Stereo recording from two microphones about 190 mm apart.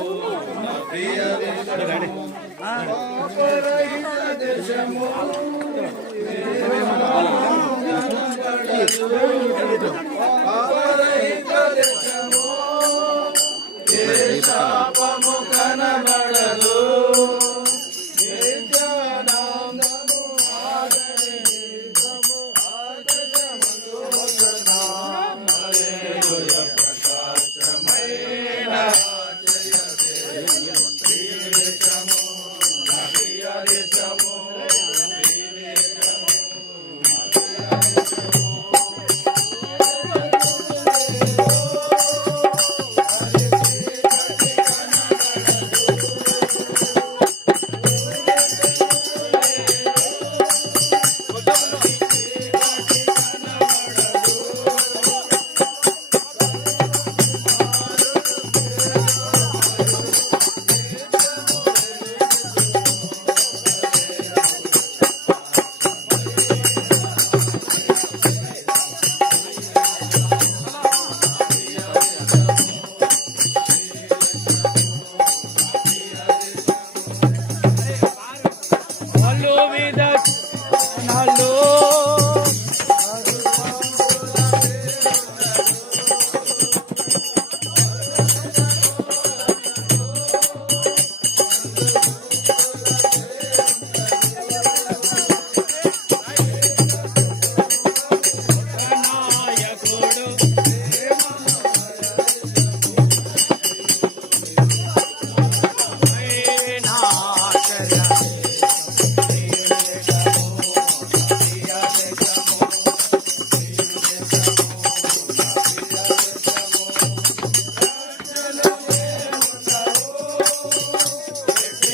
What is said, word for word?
పాపము కనబడదు నిత్యానందము ఆదరించము హల్లెలూయా ప్రకాశమైన వివేకము నవ్యదేశము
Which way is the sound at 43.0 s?
10° left (ahead or behind).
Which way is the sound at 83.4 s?
15° right (ahead or behind).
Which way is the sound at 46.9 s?
25° left (ahead or behind).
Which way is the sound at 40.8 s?
10° left (ahead or behind).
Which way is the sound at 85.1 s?
35° right (ahead or behind).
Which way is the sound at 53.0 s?
15° left (ahead or behind).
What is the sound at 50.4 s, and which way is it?
Music, 20° left (ahead or behind).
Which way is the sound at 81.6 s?
10° right (ahead or behind).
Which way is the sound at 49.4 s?
Centre (ahead or behind).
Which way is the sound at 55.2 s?
15° left (ahead or behind).